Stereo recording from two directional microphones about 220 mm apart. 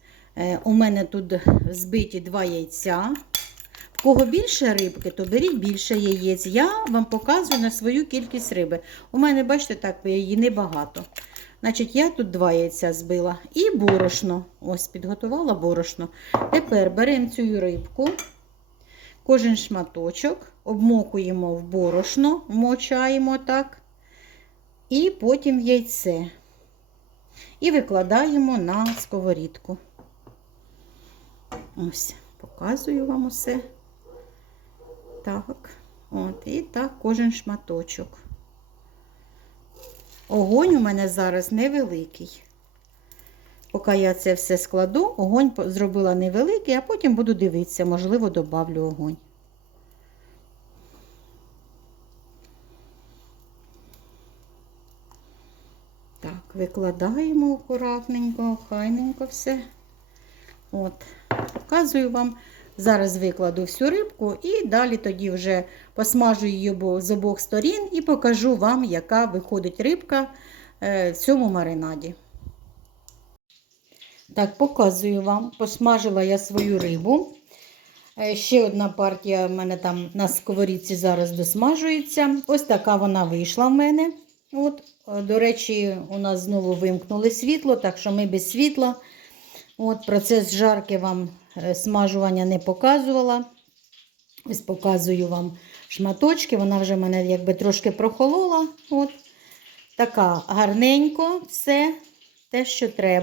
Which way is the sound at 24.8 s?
45° right (ahead or behind).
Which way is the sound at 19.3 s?
55° right (ahead or behind).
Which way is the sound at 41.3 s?
60° right (ahead or behind).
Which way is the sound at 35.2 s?
60° right (ahead or behind).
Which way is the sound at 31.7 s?
55° right (ahead or behind).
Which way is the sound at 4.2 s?
60° right (ahead or behind).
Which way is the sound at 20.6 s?
60° right (ahead or behind).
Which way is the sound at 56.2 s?
55° right (ahead or behind).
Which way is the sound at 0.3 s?
50° right (ahead or behind).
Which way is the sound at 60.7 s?
55° right (ahead or behind).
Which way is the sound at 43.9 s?
60° right (ahead or behind).